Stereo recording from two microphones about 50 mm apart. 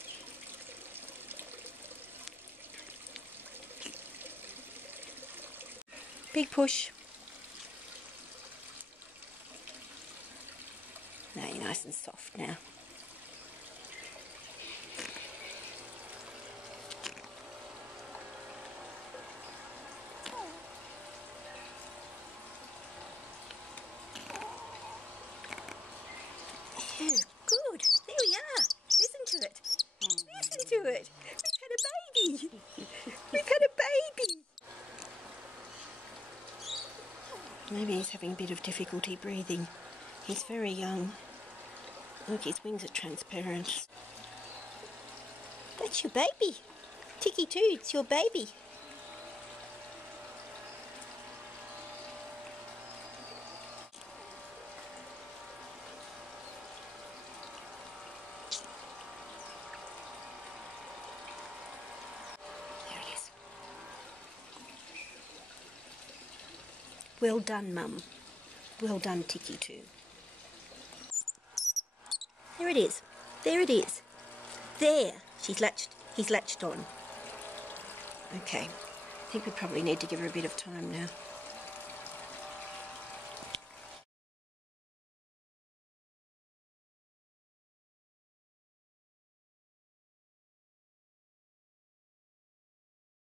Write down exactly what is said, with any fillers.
Big push. Now you're nice and soft now. Yeah, good. There we are. Listen to it. Listen to it. We've had a baby. We've had a baby. Maybe he's having a bit of difficulty breathing. He's very young. Look, his wings are transparent. That's your baby. Tiki too, it's your baby. There it is. Well done, Mum. Well done, Tiki too. There it is. There it is. There. She's latched. He's latched on. Okay. I think we probably need to give her a bit of time now.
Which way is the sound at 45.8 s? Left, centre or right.
Centre.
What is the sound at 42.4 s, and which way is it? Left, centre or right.
Speech, centre.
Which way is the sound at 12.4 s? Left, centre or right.
Centre.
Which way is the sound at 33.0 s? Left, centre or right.
Centre.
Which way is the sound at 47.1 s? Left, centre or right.
Centre.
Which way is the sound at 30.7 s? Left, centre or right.
Centre.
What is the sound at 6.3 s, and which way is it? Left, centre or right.
Speech, centre.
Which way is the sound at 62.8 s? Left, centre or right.
Centre.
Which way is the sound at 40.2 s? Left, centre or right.
Centre.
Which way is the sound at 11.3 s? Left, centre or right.
Left.